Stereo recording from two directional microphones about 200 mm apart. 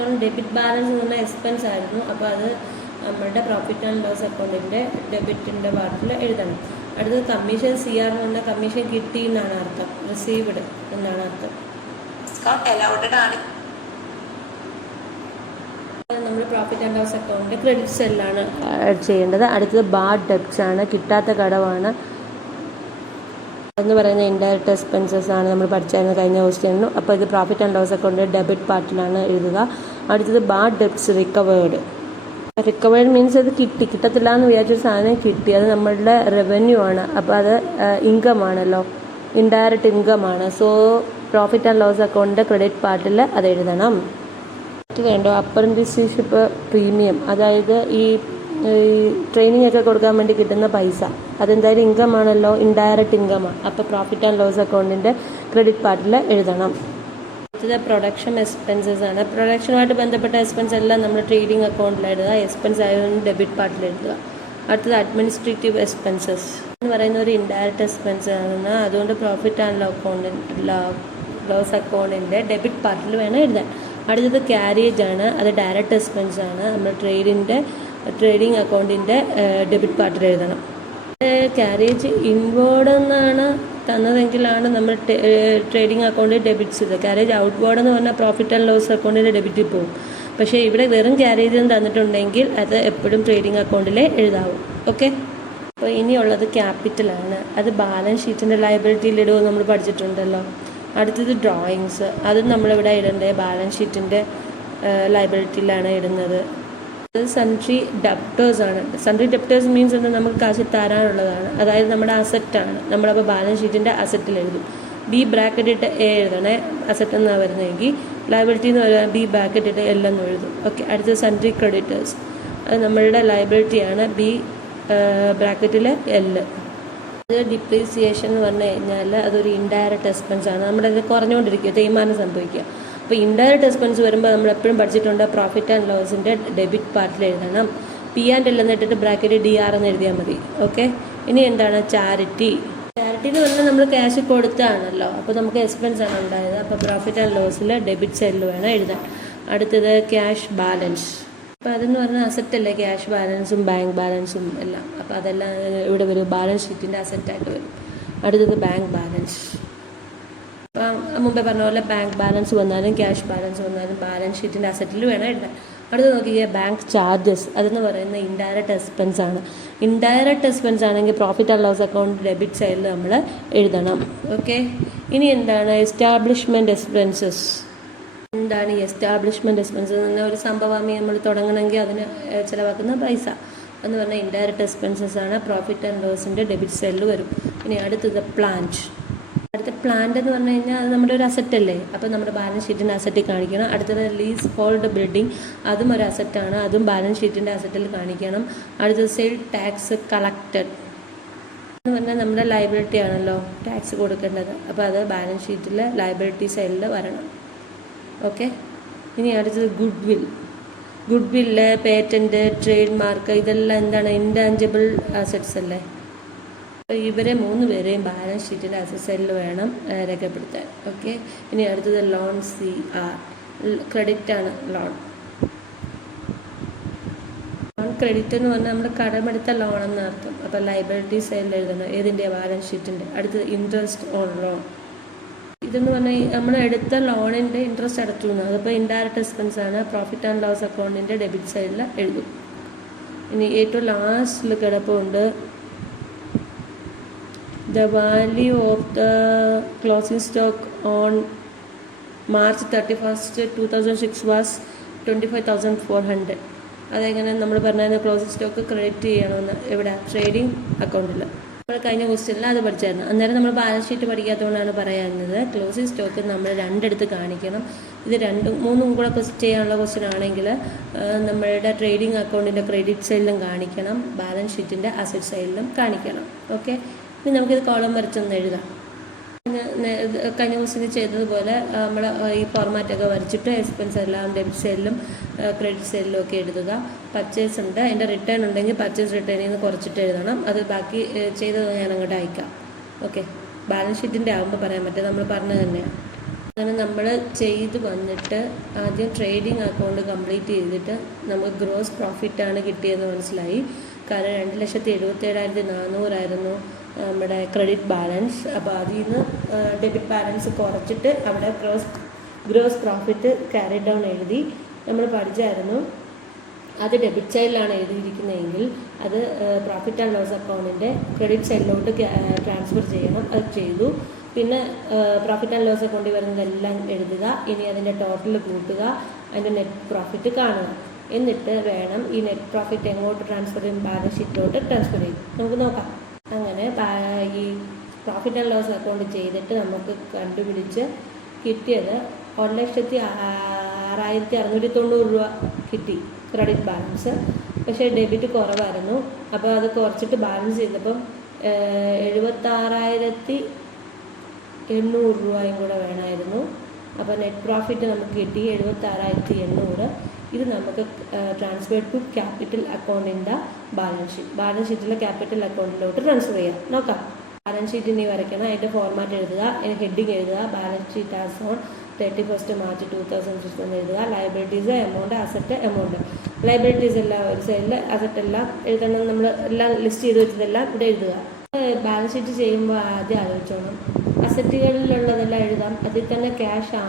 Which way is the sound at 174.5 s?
40° right (ahead or behind).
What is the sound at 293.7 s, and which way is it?
A woman's voice, 45° right (ahead or behind).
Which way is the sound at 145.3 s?
30° right (ahead or behind).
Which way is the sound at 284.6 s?
45° right (ahead or behind).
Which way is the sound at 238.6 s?
40° right (ahead or behind).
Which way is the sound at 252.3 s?
40° right (ahead or behind).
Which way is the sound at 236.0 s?
45° right (ahead or behind).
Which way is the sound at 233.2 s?
50° right (ahead or behind).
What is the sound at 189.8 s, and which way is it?
A woman's voice, 45° right (ahead or behind).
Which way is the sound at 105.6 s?
40° right (ahead or behind).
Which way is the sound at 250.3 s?
40° right (ahead or behind).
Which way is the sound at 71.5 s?
35° right (ahead or behind).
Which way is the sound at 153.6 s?
30° right (ahead or behind).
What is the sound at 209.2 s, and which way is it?
Mantra, 45° right (ahead or behind).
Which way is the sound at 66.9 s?
40° right (ahead or behind).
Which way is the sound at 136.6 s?
40° right (ahead or behind).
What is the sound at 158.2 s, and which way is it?
A woman's voice, 30° right (ahead or behind).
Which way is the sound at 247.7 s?
40° right (ahead or behind).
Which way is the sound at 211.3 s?
45° right (ahead or behind).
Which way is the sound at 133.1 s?
40° right (ahead or behind).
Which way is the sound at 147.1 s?
35° right (ahead or behind).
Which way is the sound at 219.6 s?
40° right (ahead or behind).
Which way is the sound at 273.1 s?
45° right (ahead or behind).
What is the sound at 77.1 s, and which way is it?
Speech, 35° right (ahead or behind).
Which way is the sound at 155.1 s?
40° right (ahead or behind).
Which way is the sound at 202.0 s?
45° right (ahead or behind).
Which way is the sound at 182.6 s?
40° right (ahead or behind).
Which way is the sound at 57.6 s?
40° right (ahead or behind).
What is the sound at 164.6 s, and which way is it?
A woman's voice, 45° right (ahead or behind).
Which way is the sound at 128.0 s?
40° right (ahead or behind).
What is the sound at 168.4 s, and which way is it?
A woman's voice, 40° right (ahead or behind).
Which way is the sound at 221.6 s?
45° right (ahead or behind).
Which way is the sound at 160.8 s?
40° right (ahead or behind).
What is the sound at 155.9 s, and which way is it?
Speech, 25° right (ahead or behind).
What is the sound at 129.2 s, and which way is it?
A woman's voice, 40° right (ahead or behind).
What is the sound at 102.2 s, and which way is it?
A woman's voice, 40° right (ahead or behind).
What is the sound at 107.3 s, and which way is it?
A woman's voice, 35° right (ahead or behind).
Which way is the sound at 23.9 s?
20° right (ahead or behind).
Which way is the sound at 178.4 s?
45° right (ahead or behind).